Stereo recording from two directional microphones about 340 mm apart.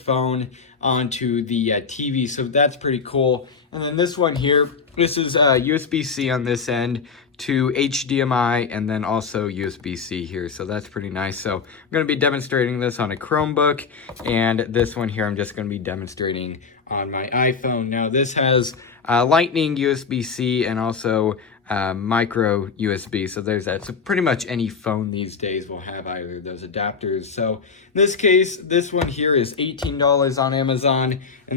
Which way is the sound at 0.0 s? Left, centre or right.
Centre.